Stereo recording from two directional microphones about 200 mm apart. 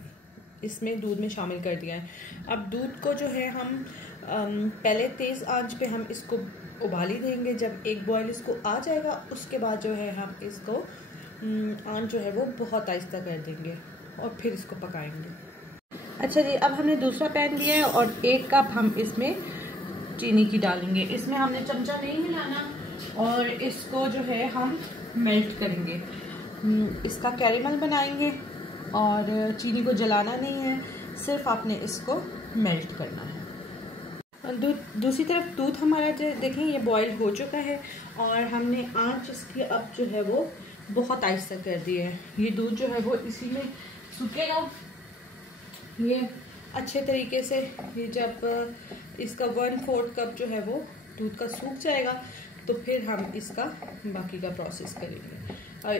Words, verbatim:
इसमें दूध में शामिल कर दिया है। अब दूध को जो है हम पहले तेज़ आंच पे हम इसको उबाली देंगे। जब एक बॉयल इसको आ जाएगा उसके बाद जो है हम इसको आंच जो है वो बहुत आहिस्ता कर देंगे और फिर इसको पकाएंगे। अच्छा जी, अब हमने दूसरा पैन लिया है और एक कप हम इसमें चीनी की डालेंगे। इसमें हमने चमचा नहीं हिलाना और इसको जो है हम मेल्ट करेंगे, इसका कैरेमल बनाएंगे और चीनी को जलाना नहीं है, सिर्फ आपने इसको मेल्ट करना है। दूध दूसरी तरफ दूध हमारा जो देखें ये बॉयल हो चुका है और हमने आंच इसकी अब जो है वो बहुत आहिस्ता कर दी है। ये दूध जो है वो इसी में सूखेगा ये अच्छे तरीके से। ये जब इसका वन फोर्थ कप जो है वो दूध का सूख जाएगा तो फिर हम इसका बाकी का प्रोसेस करेंगे।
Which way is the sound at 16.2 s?
10° right (ahead or behind).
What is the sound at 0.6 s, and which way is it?
A woman's voice, 40° left (ahead or behind).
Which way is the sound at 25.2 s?
15° right (ahead or behind).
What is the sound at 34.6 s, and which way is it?
Speech, 30° left (ahead or behind).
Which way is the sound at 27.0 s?
25° left (ahead or behind).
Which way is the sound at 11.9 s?
45° left (ahead or behind).